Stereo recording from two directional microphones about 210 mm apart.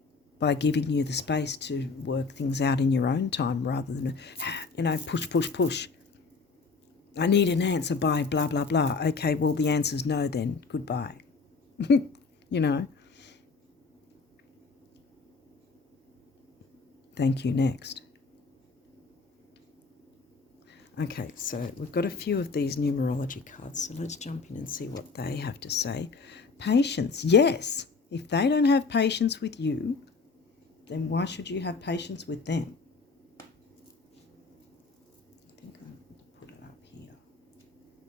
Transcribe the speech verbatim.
by giving you the space to work things out in your own time rather than, you know, push, push, push. I need an answer by blah, blah, blah. Okay, well, the answer's no then. Goodbye. You know. Thank you, next. Okay, so we've got a few of these numerology cards, so let's jump in and see what they have to say. Patience, yes. If they don't have patience with you, then why should you have patience with them? I think I'll put it up here.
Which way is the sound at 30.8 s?
55° left (ahead or behind).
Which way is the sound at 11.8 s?
55° left (ahead or behind).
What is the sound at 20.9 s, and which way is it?
Speech, 50° left (ahead or behind).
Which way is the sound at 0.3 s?
55° left (ahead or behind).